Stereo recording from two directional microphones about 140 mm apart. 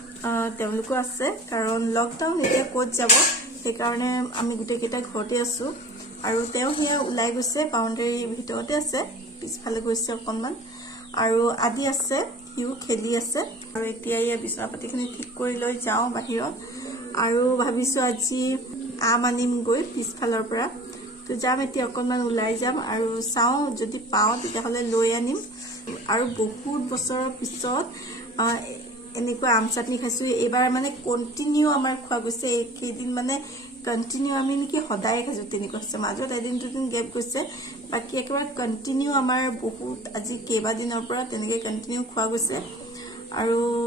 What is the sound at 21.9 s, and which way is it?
A woman's voice, 25° left (ahead or behind).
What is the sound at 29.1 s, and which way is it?
A woman's voice, 25° left (ahead or behind).